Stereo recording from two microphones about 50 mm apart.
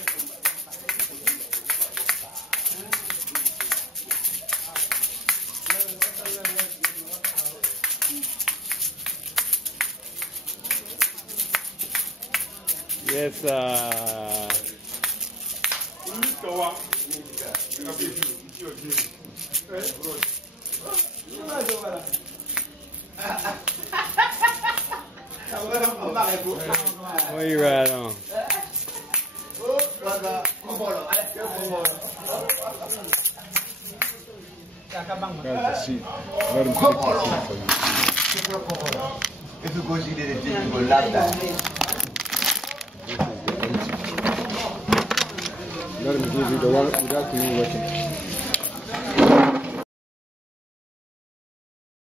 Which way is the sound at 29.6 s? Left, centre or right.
Right.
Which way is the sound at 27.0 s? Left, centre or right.
Right.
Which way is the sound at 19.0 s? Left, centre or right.
Centre.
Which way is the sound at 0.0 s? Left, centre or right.
Centre.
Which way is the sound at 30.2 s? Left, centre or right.
Right.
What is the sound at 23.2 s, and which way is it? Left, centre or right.
Speech, right.